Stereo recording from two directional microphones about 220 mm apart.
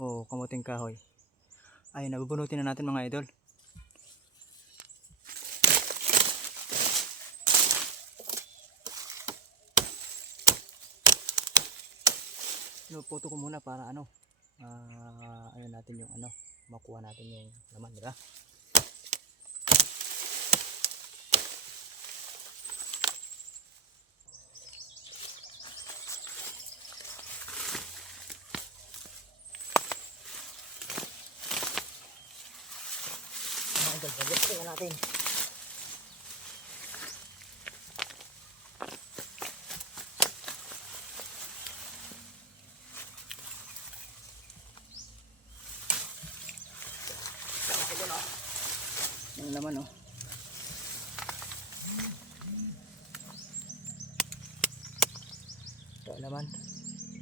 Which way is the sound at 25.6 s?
15° left (ahead or behind).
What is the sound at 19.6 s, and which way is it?
Keys jangling, 25° right (ahead or behind).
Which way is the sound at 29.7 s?
10° left (ahead or behind).